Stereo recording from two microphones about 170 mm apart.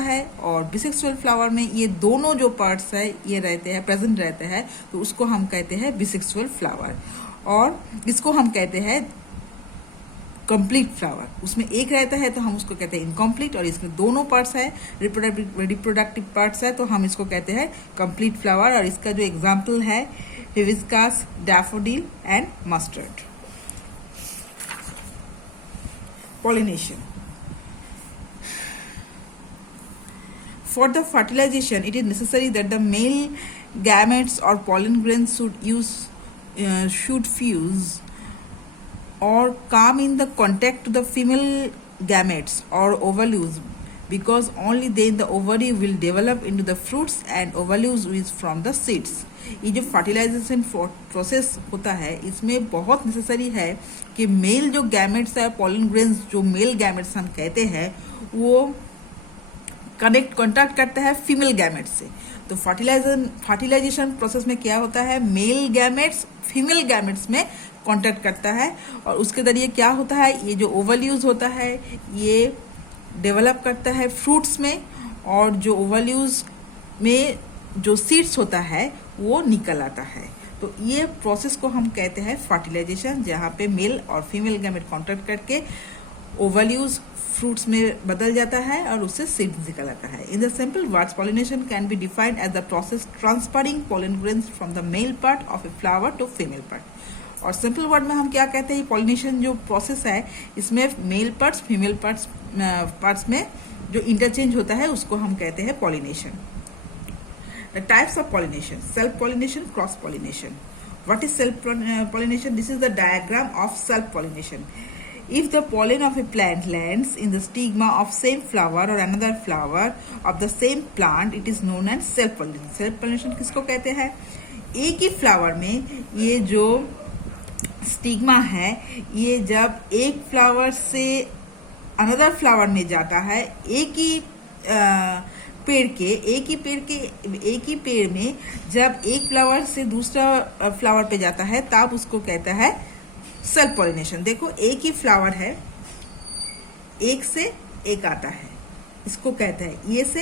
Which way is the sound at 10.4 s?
55° left (ahead or behind).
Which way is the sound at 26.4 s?
45° left (ahead or behind).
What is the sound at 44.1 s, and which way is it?
Speech, 70° left (ahead or behind).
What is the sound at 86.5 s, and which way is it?
A woman's voice, 75° left (ahead or behind).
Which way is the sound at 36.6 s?
70° left (ahead or behind).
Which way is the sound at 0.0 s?
55° left (ahead or behind).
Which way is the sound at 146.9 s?
60° left (ahead or behind).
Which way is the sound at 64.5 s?
60° left (ahead or behind).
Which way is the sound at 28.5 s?
50° left (ahead or behind).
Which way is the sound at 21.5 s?
50° left (ahead or behind).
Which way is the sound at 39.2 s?
65° left (ahead or behind).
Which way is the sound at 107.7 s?
65° left (ahead or behind).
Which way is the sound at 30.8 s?
60° left (ahead or behind).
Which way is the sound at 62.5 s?
60° left (ahead or behind).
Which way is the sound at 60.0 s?
75° left (ahead or behind).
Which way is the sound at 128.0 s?
50° left (ahead or behind).